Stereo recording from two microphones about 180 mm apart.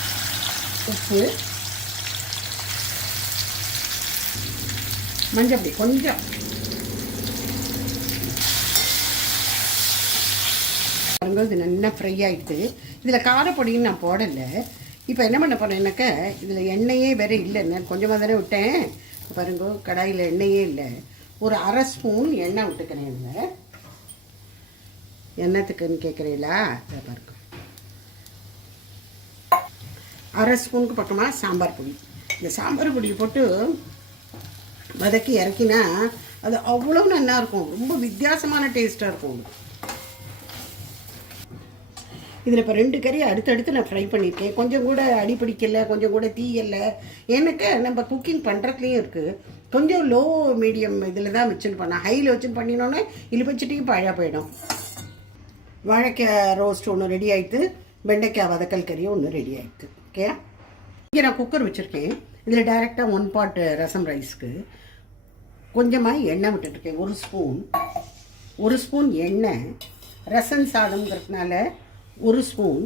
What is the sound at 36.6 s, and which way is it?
Speech, 50° right (ahead or behind).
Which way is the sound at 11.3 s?
50° right (ahead or behind).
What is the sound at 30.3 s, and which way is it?
A woman's voice, 55° right (ahead or behind).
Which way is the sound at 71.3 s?
50° left (ahead or behind).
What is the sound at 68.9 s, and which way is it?
Speech, 55° left (ahead or behind).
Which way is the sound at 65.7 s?
50° left (ahead or behind).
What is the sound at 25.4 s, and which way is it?
A woman's voice, 60° right (ahead or behind).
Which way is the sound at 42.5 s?
45° right (ahead or behind).